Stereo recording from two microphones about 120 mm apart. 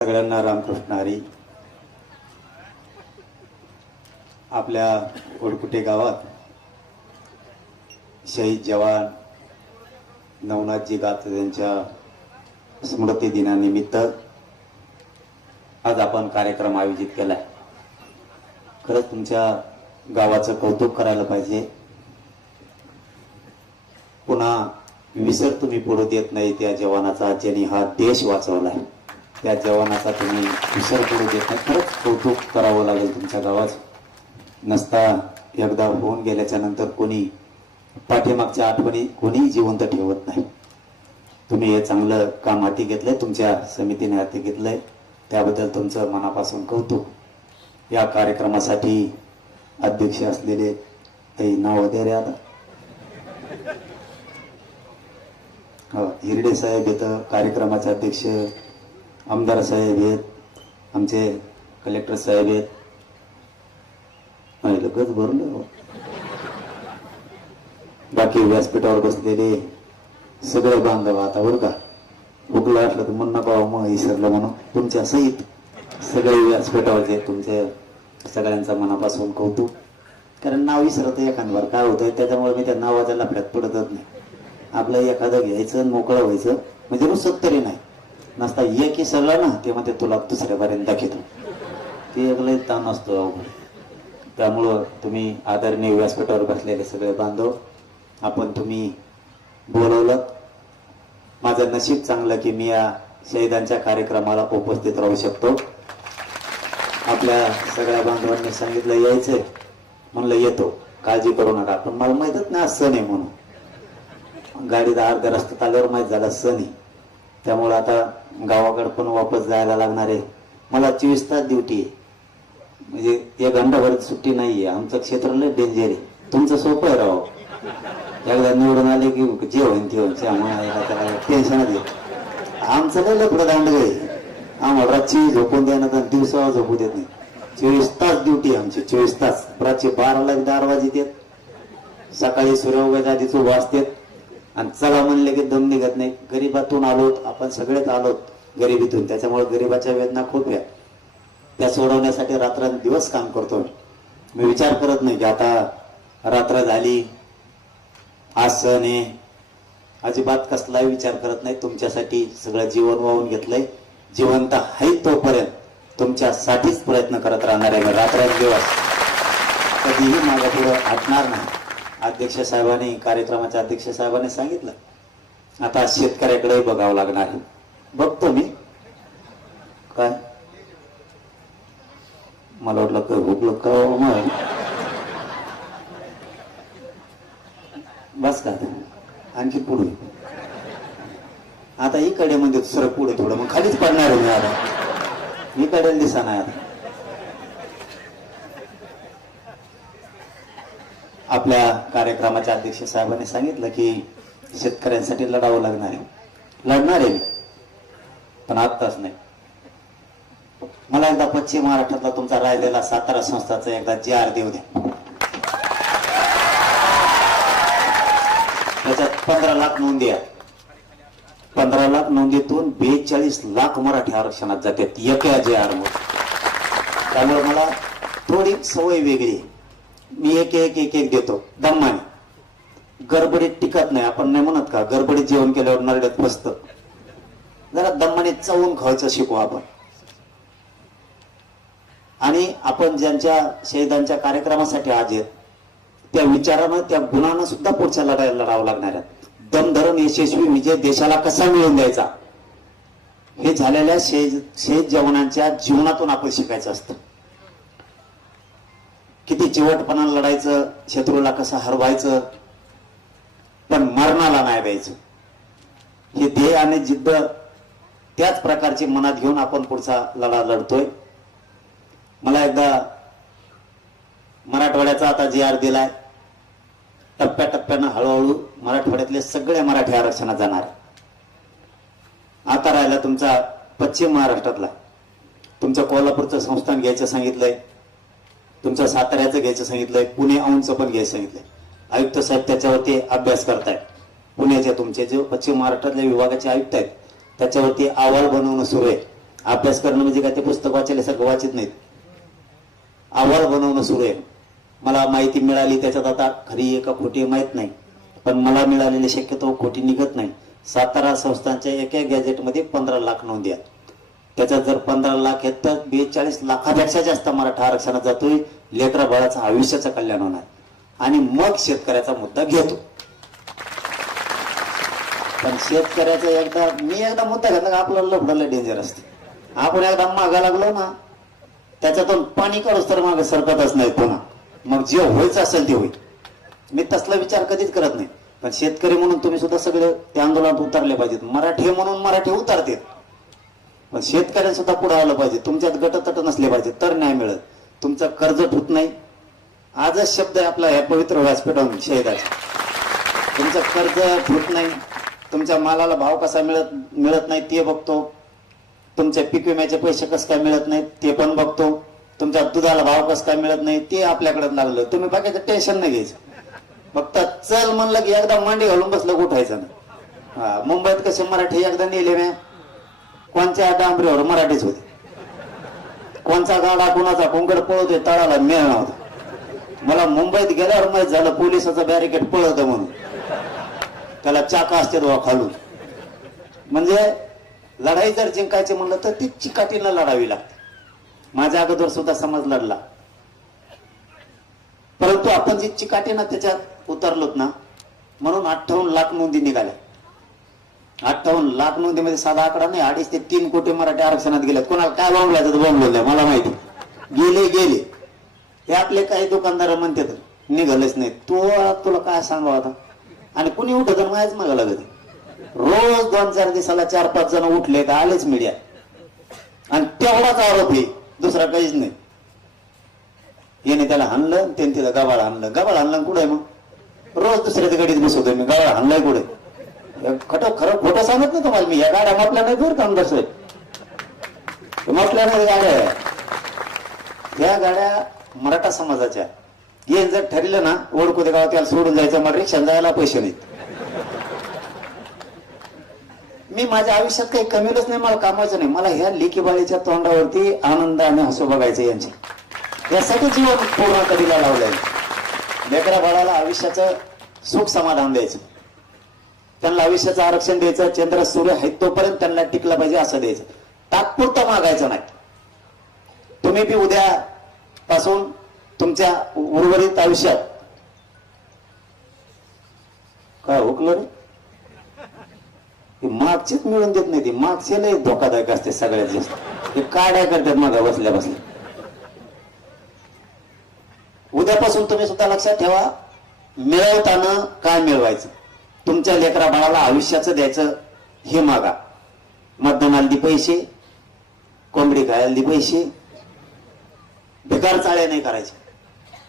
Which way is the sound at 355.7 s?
85° right.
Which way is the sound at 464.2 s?
75° right (ahead or behind).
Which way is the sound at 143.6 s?
30° right (ahead or behind).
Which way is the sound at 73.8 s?
30° right (ahead or behind).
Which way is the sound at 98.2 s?
35° right (ahead or behind).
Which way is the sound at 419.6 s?
35° right (ahead or behind).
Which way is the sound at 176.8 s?
50° right (ahead or behind).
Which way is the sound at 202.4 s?
30° right (ahead or behind).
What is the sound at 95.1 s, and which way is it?
A man's voice, 35° right (ahead or behind).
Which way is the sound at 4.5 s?
30° right (ahead or behind).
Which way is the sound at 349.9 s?
30° right (ahead or behind).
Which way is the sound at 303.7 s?
30° right (ahead or behind).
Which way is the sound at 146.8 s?
45° right (ahead or behind).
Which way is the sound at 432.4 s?
30° right (ahead or behind).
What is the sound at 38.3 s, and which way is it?
Speech, 30° right (ahead or behind).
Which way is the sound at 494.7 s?
30° right (ahead or behind).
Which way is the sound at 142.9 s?
30° right (ahead or behind).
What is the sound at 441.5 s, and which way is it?
Speech, 35° right (ahead or behind).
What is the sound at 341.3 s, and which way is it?
A man's voice, 45° right (ahead or behind).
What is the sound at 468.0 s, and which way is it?
Speech, 35° right (ahead or behind).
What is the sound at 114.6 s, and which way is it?
A man's voice, 40° right (ahead or behind).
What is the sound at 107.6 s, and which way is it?
A man's voice, 30° right (ahead or behind).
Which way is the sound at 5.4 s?
50° right (ahead or behind).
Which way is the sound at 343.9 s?
30° right (ahead or behind).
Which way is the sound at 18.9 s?
35° right (ahead or behind).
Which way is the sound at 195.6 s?
30° right (ahead or behind).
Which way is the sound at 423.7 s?
30° right (ahead or behind).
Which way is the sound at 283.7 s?
30° right (ahead or behind).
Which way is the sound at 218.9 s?
30° right (ahead or behind).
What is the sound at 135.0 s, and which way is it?
Speech, 30° right (ahead or behind).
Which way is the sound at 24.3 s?
30° right (ahead or behind).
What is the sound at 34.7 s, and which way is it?
Speech, 30° right (ahead or behind).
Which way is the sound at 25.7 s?
30° right (ahead or behind).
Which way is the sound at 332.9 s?
30° right (ahead or behind).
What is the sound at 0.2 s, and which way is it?
Speech, 30° right (ahead or behind).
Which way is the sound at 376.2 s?
65° right (ahead or behind).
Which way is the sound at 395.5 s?
30° right (ahead or behind).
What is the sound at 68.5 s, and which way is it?
A man's voice, 30° right (ahead or behind).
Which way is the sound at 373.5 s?
40° right (ahead or behind).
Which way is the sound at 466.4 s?
35° right (ahead or behind).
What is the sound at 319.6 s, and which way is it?
Speech, 30° right (ahead or behind).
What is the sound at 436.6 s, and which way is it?
Applause, 35° left (ahead or behind).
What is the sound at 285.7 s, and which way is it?
A man's voice, 35° right (ahead or behind).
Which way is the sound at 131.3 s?
30° right (ahead or behind).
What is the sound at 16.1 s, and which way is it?
Speech, 35° right (ahead or behind).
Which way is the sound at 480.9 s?
30° right (ahead or behind).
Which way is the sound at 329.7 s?
35° right (ahead or behind).